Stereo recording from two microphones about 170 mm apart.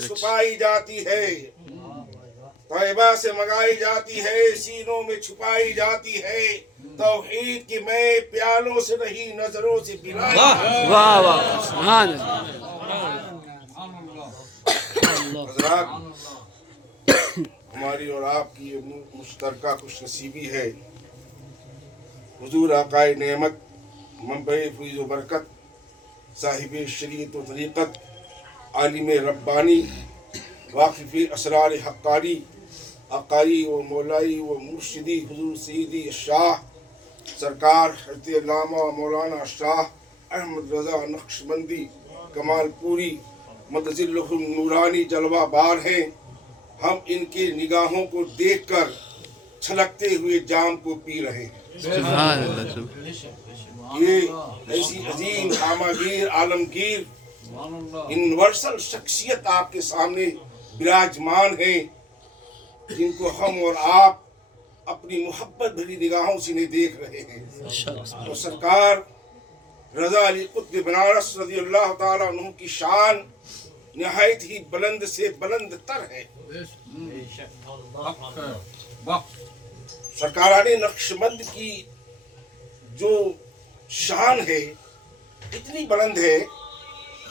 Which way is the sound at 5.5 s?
20° right (ahead or behind).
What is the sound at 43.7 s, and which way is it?
A man's voice, 45° right (ahead or behind).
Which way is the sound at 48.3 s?
45° right (ahead or behind).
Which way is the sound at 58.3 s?
35° right (ahead or behind).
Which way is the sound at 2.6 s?
25° right (ahead or behind).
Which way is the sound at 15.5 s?
30° right (ahead or behind).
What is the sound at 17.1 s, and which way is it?
Cough, 25° right (ahead or behind).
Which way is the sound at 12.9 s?
55° right (ahead or behind).